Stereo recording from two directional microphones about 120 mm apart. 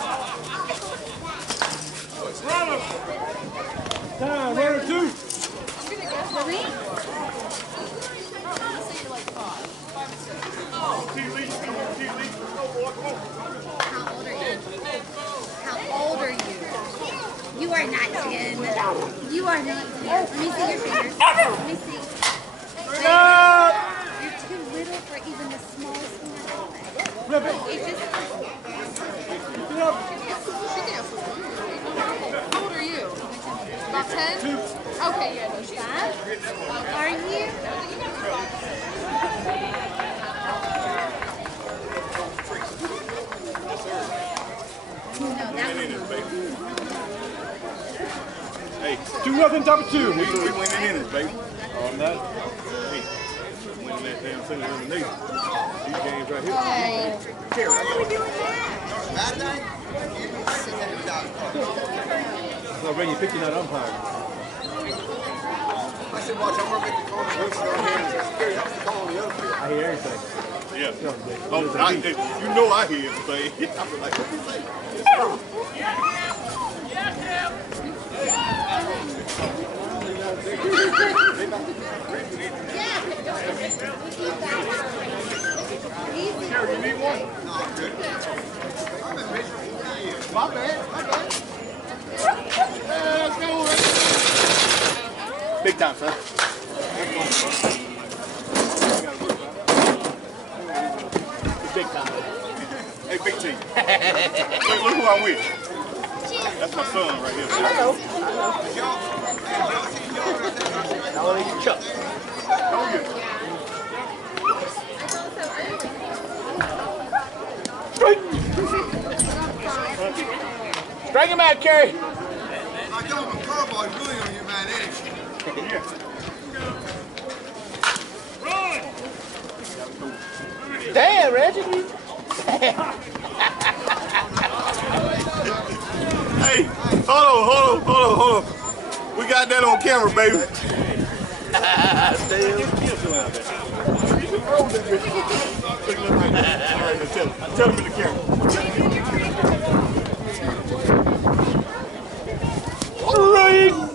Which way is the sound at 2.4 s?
Centre (ahead or behind).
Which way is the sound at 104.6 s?
Centre (ahead or behind).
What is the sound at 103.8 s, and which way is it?
Speech, 35° right (ahead or behind).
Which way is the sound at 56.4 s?
Centre (ahead or behind).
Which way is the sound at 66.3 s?
Centre (ahead or behind).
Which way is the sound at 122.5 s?
Centre (ahead or behind).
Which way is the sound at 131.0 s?
30° right (ahead or behind).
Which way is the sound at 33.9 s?
Centre (ahead or behind).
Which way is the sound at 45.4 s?
Centre (ahead or behind).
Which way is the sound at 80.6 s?
Centre (ahead or behind).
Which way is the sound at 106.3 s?
Centre (ahead or behind).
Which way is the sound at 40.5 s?
Centre (ahead or behind).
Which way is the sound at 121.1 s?
30° right (ahead or behind).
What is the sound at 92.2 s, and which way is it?
Dog, 5° right (ahead or behind).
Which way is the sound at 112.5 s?
Centre (ahead or behind).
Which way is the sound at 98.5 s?
25° right (ahead or behind).